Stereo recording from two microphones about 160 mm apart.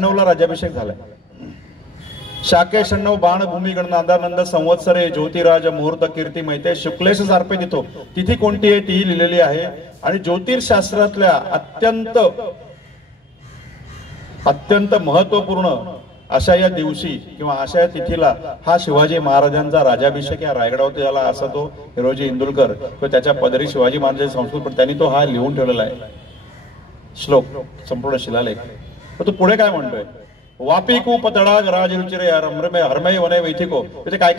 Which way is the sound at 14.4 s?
30° left (ahead or behind).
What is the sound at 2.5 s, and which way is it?
A man's voice, 30° left (ahead or behind).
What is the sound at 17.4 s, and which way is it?
A man's voice, 30° left (ahead or behind).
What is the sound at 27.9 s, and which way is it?
A man's voice, 30° left (ahead or behind).